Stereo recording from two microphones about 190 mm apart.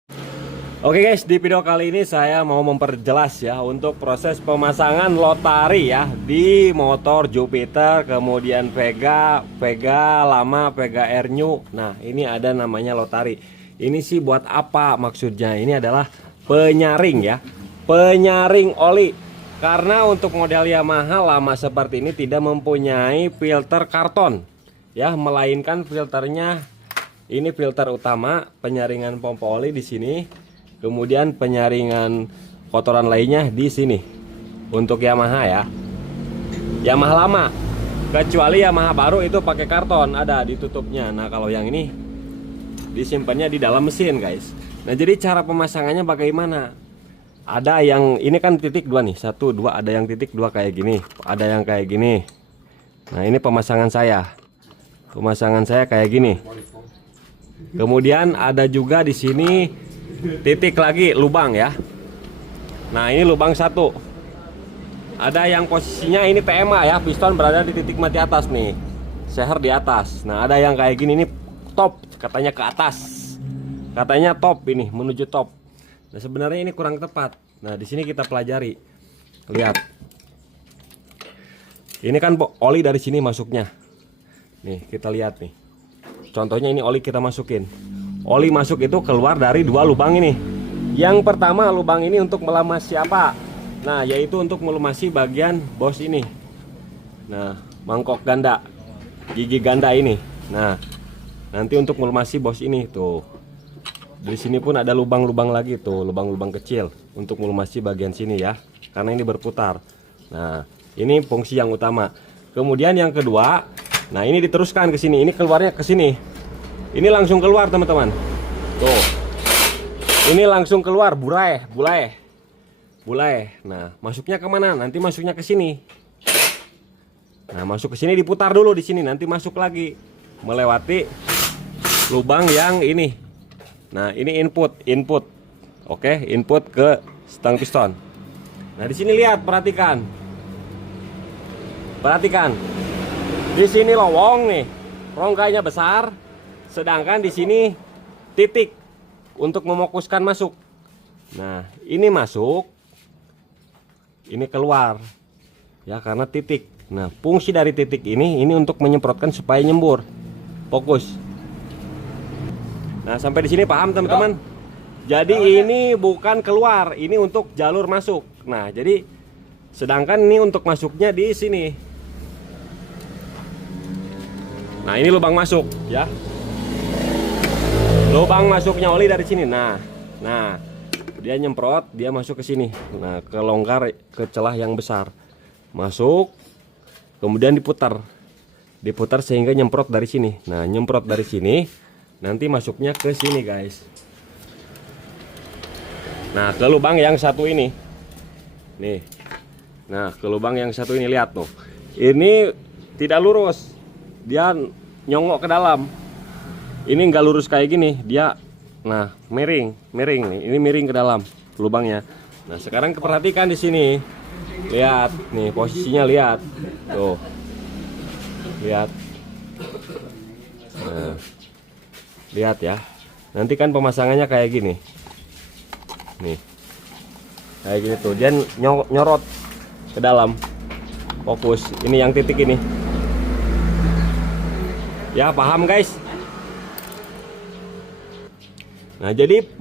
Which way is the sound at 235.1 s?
35° right (ahead or behind).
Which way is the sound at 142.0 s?
25° right (ahead or behind).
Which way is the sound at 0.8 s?
45° right (ahead or behind).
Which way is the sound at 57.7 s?
50° right (ahead or behind).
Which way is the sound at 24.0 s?
40° right (ahead or behind).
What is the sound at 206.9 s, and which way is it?
Speech, 25° right (ahead or behind).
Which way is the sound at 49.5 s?
45° right (ahead or behind).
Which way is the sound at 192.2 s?
45° right (ahead or behind).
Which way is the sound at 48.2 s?
40° right (ahead or behind).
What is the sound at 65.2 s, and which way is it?
Speech, 50° right (ahead or behind).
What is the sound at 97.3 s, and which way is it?
Speech, 30° right (ahead or behind).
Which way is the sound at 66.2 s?
35° right (ahead or behind).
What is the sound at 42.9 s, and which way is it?
Speech, 35° right (ahead or behind).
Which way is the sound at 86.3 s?
25° right (ahead or behind).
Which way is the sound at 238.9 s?
30° right (ahead or behind).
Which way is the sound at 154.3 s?
35° right (ahead or behind).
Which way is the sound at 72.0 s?
25° right (ahead or behind).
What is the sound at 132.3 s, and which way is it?
Speech, 60° right (ahead or behind).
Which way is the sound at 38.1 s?
45° right (ahead or behind).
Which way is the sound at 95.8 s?
40° right (ahead or behind).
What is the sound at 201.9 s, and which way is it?
Speech, 20° right (ahead or behind).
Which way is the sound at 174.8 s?
75° right (ahead or behind).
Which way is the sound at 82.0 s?
45° right (ahead or behind).